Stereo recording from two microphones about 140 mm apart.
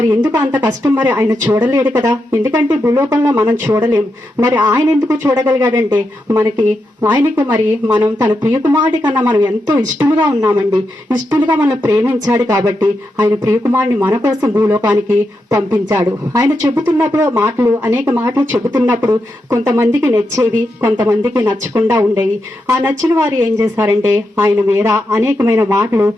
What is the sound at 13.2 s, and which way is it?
A woman's voice, 20° right (ahead or behind).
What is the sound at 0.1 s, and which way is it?
Music, 20° right (ahead or behind).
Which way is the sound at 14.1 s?
30° right (ahead or behind).